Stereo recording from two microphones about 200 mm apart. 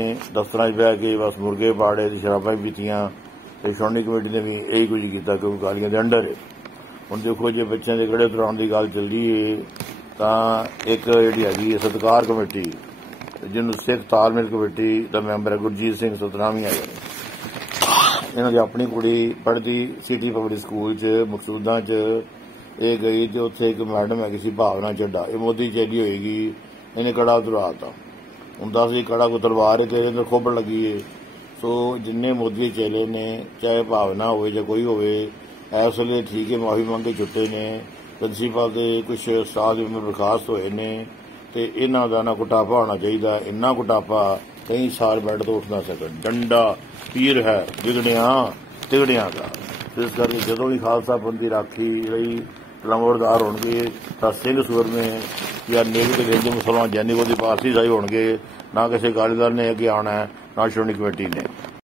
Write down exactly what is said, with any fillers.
दफ्तरां च बह के बस मुर्गे पाड़े ते शराबां पीतियां ते श्रोमणी कमेटी ने भी यही कुछ किया क्योंकि अकालियां दे अंडर है। हुण देखो जे बच्चों के गड़े उतराउण की गल चलदी है तां एक जिहड़ी हैगी सत्कार कमेटी जिन्होंने सिख तालमेल कमेटी का मैंबर है गुरजीत सिंह सतनामी है। इन्होंने अपनी कुड़ी पढ़ती सिटी पब्लिक स्कूल च मकसूदा च ये गई तो उत्थे एक मैडम है किसी भावना चड्डा ये मोदी चैली होएगी इन्हें कड़ा उतरवाता हूँ दस जी कड़ा को तलवार है अंदर खोबड़ लगी है। सो जिन्ने मोदी चेले ने चाहे भावना हो या कोई हो इस वे ठीक है माफी मंग के छुट्टे ने प्रिंसीपल के कुछ स्टाफ के मैंबर बर्खास्त होए ने ते इन्हां दा ना कुटापा होना चाहिए। इन्ना कुटापा कई साल बैठ तो उठ ना सकन डंडा पीर है बिगड़िया तिगड़िया का। इस करके जदों भी खालसा पंथी राखी रही लंबरदार होंगे तो सिंह सुर में या नेवी के रेंज मुसलमान जैनिकों की पार्टी साई होंगे ना किसी अकाली दल ने अगे आना है ना श्रोमणी कमेटी ने।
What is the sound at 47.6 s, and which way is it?
Speech, 20° left (ahead or behind).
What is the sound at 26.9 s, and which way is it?
A man's voice, 20° left (ahead or behind).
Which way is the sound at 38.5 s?
20° left (ahead or behind).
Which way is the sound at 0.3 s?
10° left (ahead or behind).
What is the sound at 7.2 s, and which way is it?
A man's voice, 15° left (ahead or behind).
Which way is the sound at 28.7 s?
15° left (ahead or behind).